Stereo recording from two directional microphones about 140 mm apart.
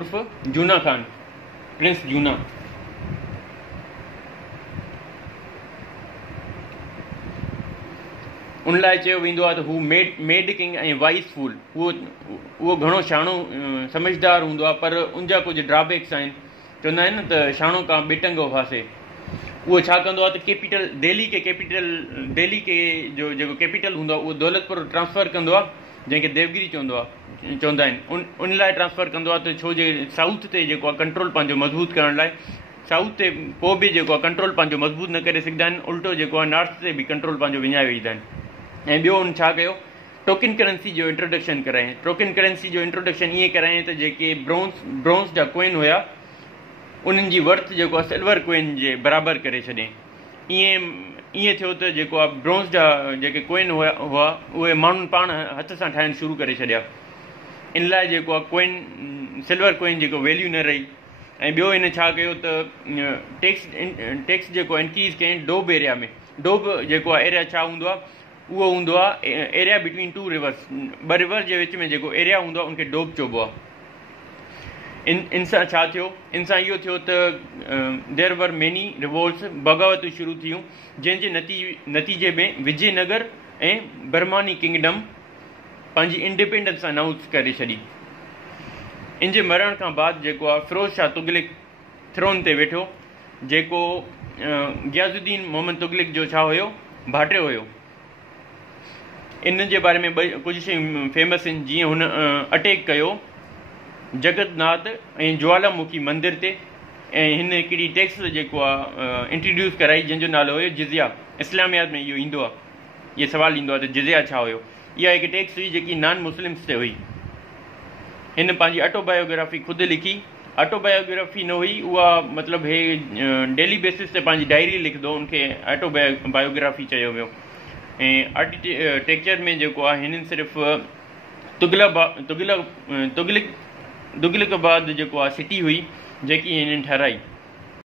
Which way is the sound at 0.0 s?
35° left (ahead or behind).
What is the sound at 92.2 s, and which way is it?
A man's voice, 15° left (ahead or behind).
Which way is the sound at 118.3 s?
10° left (ahead or behind).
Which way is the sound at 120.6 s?
10° left (ahead or behind).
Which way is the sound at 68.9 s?
15° left (ahead or behind).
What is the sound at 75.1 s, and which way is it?
A man's voice, 15° left (ahead or behind).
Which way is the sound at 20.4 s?
20° left (ahead or behind).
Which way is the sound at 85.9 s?
20° left (ahead or behind).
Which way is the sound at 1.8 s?
45° left (ahead or behind).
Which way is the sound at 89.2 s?
15° left (ahead or behind).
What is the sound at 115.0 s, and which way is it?
A man's voice, 5° left (ahead or behind).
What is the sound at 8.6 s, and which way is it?
A man's voice, 30° left (ahead or behind).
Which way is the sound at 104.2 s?
5° left (ahead or behind).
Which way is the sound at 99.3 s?
10° left (ahead or behind).